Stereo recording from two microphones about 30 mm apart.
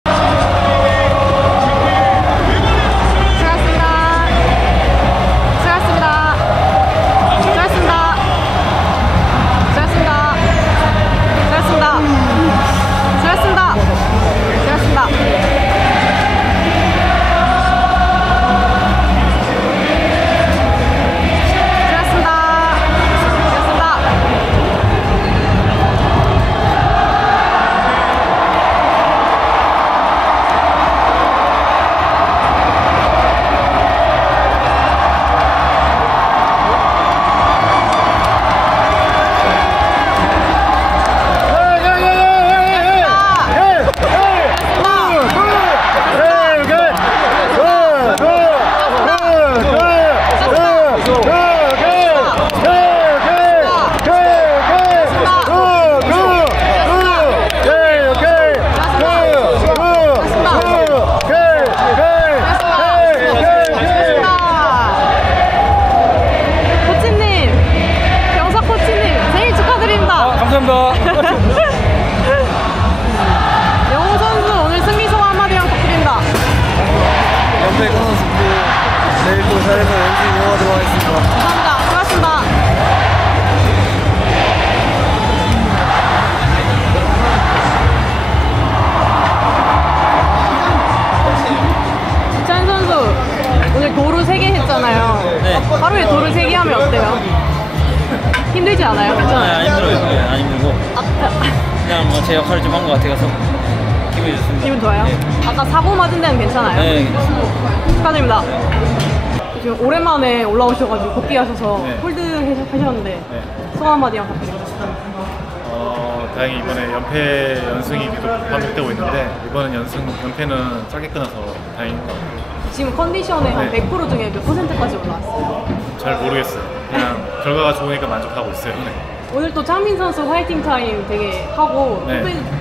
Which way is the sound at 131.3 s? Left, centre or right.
Centre.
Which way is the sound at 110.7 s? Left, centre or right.
Centre.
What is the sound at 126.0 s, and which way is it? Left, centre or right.
A man's voice, centre.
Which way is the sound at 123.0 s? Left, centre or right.
Centre.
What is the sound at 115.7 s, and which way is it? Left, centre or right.
A man's voice, centre.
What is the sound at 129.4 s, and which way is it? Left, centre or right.
Speech, centre.